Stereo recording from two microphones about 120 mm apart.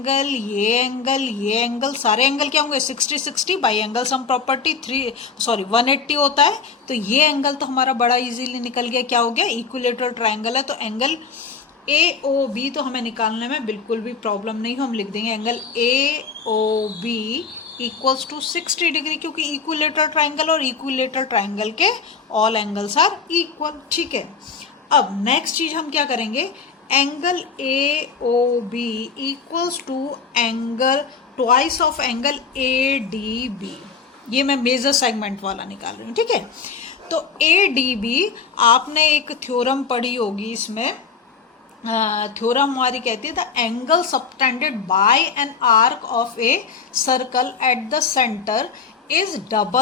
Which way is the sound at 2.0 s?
75° left (ahead or behind).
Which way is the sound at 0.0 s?
80° left.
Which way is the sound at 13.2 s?
90° left.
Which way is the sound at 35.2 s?
60° left (ahead or behind).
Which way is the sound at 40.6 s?
85° left.